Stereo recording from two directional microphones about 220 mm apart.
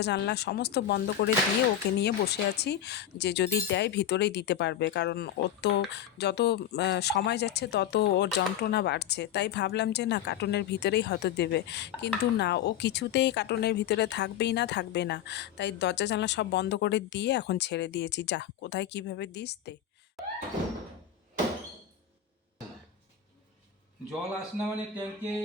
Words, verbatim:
জানলা সমস্ত বন্ধ করে দিয়ে ওকে নিয়ে বসে আছি যে যদি দেয় ভিতরেই দিতে পারবে, কারণ ওর তো যত সময় যাচ্ছে তত ওর যন্ত্রণা বাড়ছে। তাই ভাবলাম যে না কার্টুনের ভিতরেই হয়তো দেবে, কিন্তু না, ও কিছুতেই কার্টুনের ভিতরে থাকবেই না থাকবে না তাই দরজা জানলা সব বন্ধ করে দিয়ে এখন ছেড়ে দিয়েছি, যা কোথায় কিভাবে দিস দে। জল আসে না মানে ট্যাঙ্কে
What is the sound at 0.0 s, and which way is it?
Speech, 50° left (ahead or behind).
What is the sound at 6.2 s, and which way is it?
Speech, 50° left (ahead or behind).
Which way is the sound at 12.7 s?
50° left (ahead or behind).